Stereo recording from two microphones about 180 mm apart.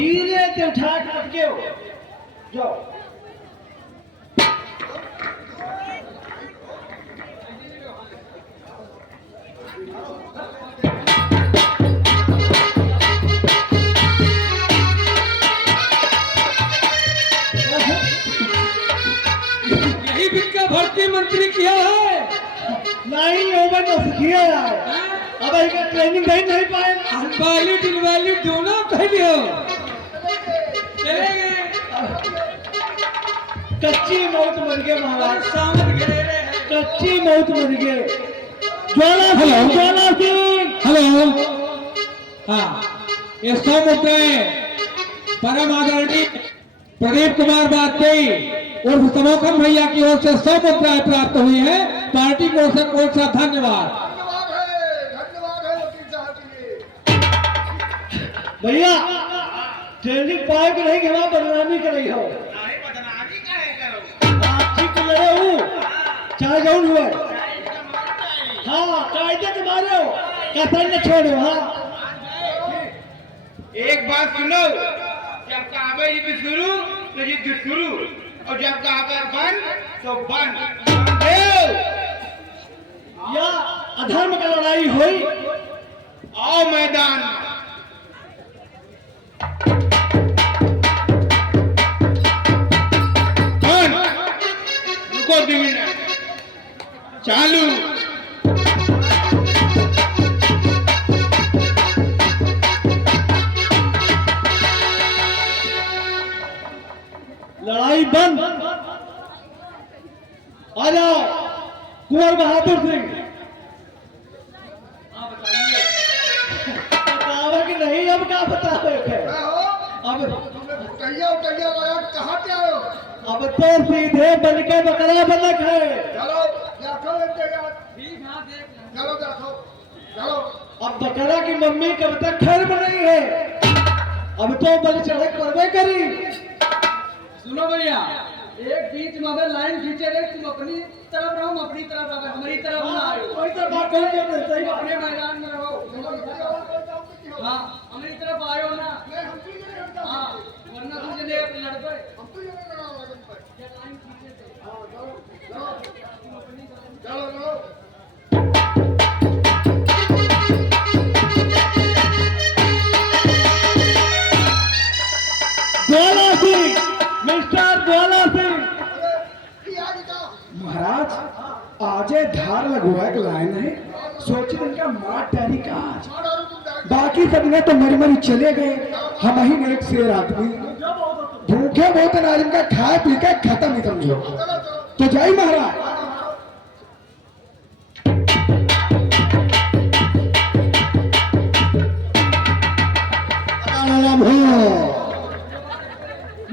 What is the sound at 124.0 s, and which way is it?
A man's voice, 20° right (ahead or behind).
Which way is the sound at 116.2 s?
45° left (ahead or behind).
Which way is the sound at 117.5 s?
20° right (ahead or behind).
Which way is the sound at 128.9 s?
20° right (ahead or behind).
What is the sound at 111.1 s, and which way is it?
A man's voice, 20° right (ahead or behind).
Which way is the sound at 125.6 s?
20° right (ahead or behind).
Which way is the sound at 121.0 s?
20° right (ahead or behind).